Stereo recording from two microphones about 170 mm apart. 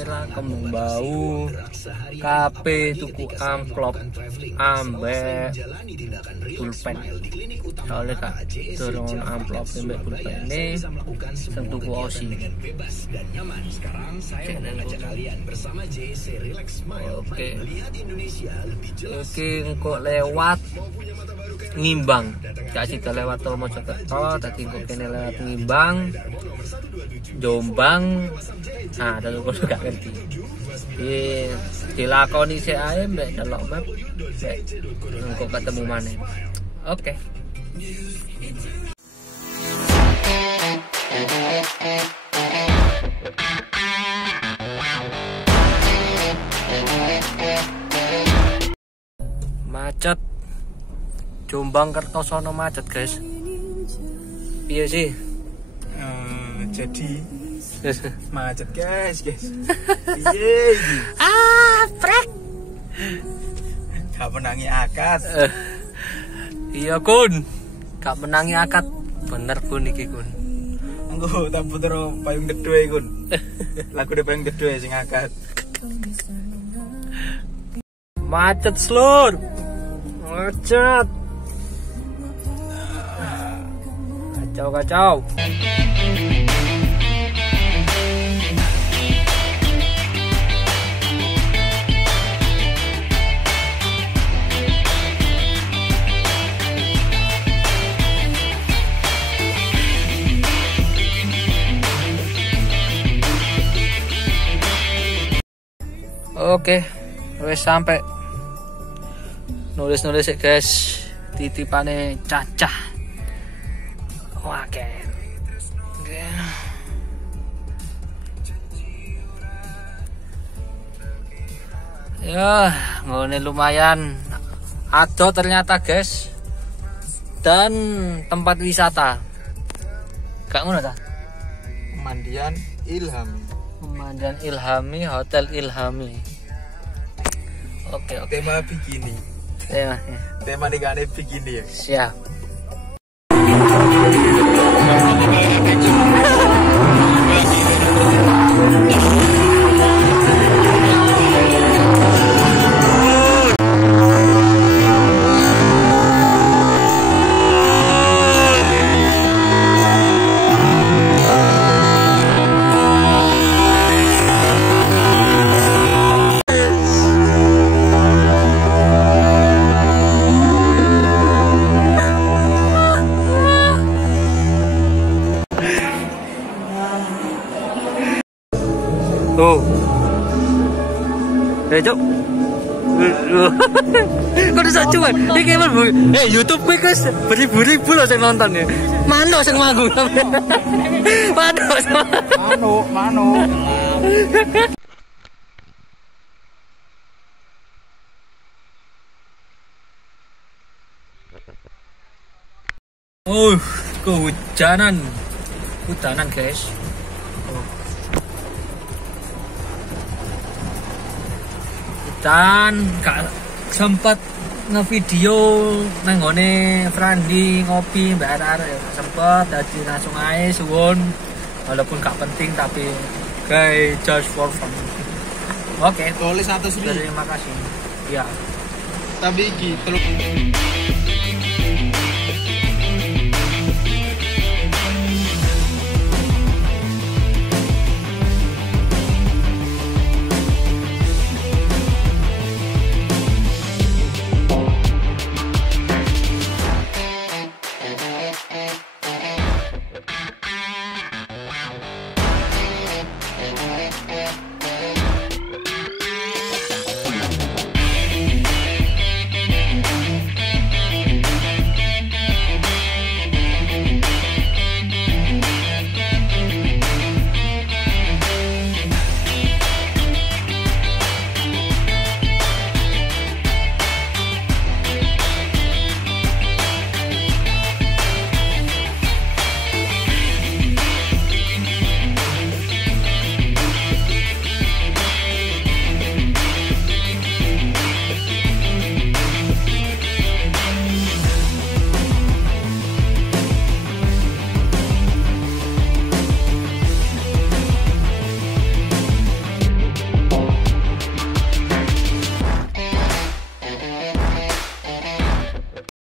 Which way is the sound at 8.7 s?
Centre (ahead or behind).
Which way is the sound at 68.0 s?
20° left (ahead or behind).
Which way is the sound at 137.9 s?
Centre (ahead or behind).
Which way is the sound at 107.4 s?
20° left (ahead or behind).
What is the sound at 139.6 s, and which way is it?
A man's voice, 15° left (ahead or behind).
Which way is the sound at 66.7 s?
5° left (ahead or behind).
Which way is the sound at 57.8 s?
5° left (ahead or behind).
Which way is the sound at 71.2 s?
45° left (ahead or behind).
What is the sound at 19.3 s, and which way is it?
Speech, 5° left (ahead or behind).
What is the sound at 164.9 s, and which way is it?
Music, 10° left (ahead or behind).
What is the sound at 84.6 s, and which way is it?
Speech, 10° right (ahead or behind).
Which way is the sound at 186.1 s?
30° left (ahead or behind).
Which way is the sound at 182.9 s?
10° left (ahead or behind).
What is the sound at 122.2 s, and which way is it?
Speech, centre (ahead or behind).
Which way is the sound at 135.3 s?
5° left (ahead or behind).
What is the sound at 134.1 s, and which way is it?
Speech, 10° right (ahead or behind).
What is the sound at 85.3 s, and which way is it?
Music, centre (ahead or behind).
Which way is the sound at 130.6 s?
15° right (ahead or behind).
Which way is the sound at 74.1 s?
50° left (ahead or behind).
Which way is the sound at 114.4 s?
10° left (ahead or behind).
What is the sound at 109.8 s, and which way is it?
Speech, 5° left (ahead or behind).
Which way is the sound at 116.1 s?
Centre (ahead or behind).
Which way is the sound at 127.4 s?
20° left (ahead or behind).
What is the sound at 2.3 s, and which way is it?
Speech, centre (ahead or behind).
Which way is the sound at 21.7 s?
10° left (ahead or behind).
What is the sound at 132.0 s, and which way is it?
Music, centre (ahead or behind).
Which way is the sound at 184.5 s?
10° left (ahead or behind).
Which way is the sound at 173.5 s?
35° left (ahead or behind).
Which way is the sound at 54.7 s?
5° right (ahead or behind).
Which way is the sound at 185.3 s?
10° left (ahead or behind).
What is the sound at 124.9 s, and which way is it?
A man's voice, 15° left (ahead or behind).